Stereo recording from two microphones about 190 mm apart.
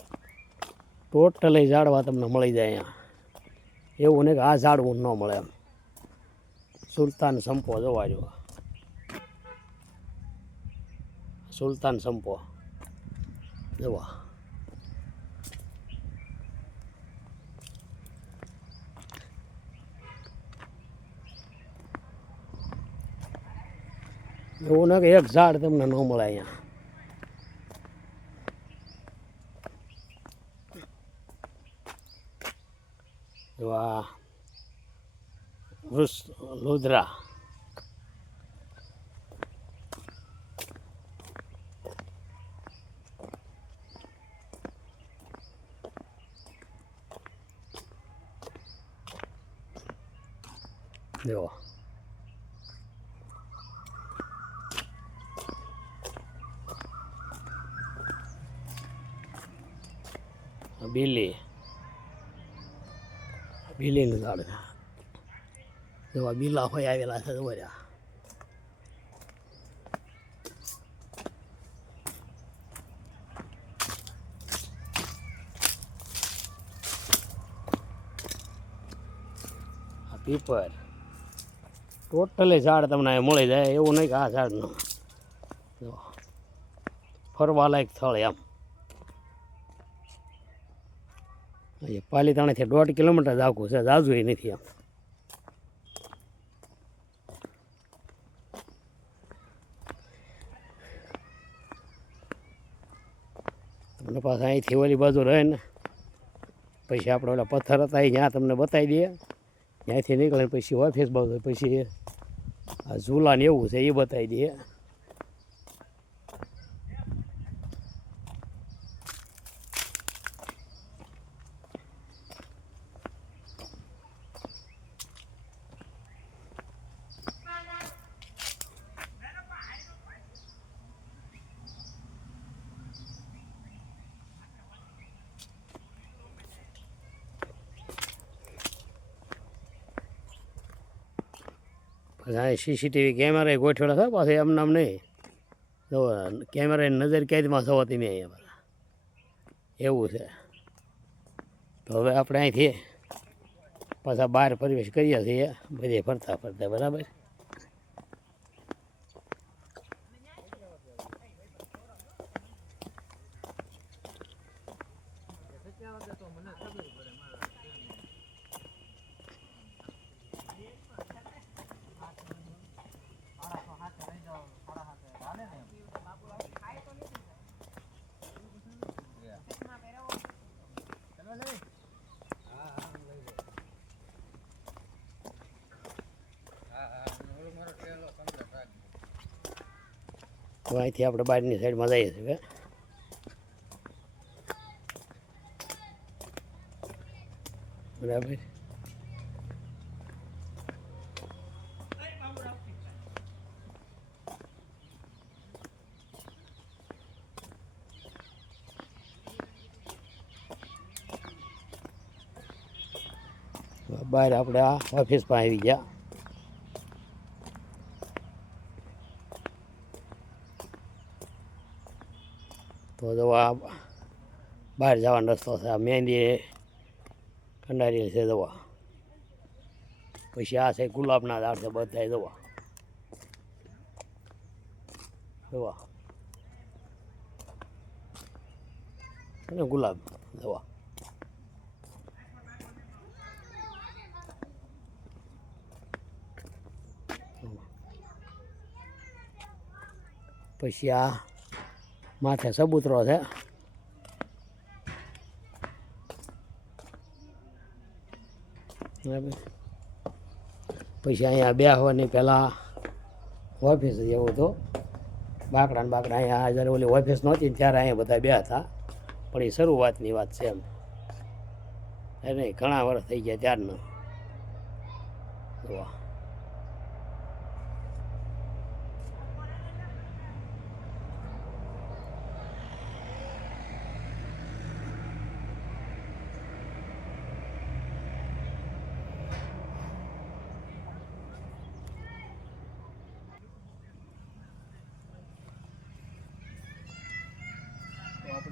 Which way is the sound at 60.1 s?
10° right (ahead or behind).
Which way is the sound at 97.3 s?
10° right (ahead or behind).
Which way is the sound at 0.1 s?
Centre (ahead or behind).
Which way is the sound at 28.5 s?
Centre (ahead or behind).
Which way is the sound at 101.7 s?
15° right (ahead or behind).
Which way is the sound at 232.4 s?
Centre (ahead or behind).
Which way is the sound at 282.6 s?
35° right (ahead or behind).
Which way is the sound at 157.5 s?
5° right (ahead or behind).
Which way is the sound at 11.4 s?
5° left (ahead or behind).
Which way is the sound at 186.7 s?
65° right (ahead or behind).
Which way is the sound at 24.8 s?
20° left (ahead or behind).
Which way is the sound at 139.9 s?
10° right (ahead or behind).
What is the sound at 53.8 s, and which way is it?
Bird, centre (ahead or behind).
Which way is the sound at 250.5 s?
15° left (ahead or behind).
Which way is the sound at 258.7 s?
5° left (ahead or behind).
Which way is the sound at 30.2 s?
10° right (ahead or behind).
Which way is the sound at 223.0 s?
Centre (ahead or behind).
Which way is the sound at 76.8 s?
15° right (ahead or behind).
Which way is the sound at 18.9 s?
5° right (ahead or behind).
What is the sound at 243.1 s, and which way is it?
Children playing, 60° left (ahead or behind).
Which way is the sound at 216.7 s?
5° right (ahead or behind).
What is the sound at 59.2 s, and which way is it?
Music, 10° right (ahead or behind).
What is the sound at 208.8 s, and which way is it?
Walk, centre (ahead or behind).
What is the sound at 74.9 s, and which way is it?
Whip, centre (ahead or behind).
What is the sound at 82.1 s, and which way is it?
Speech, 15° left (ahead or behind).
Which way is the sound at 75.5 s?
10° right (ahead or behind).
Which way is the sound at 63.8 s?
10° left (ahead or behind).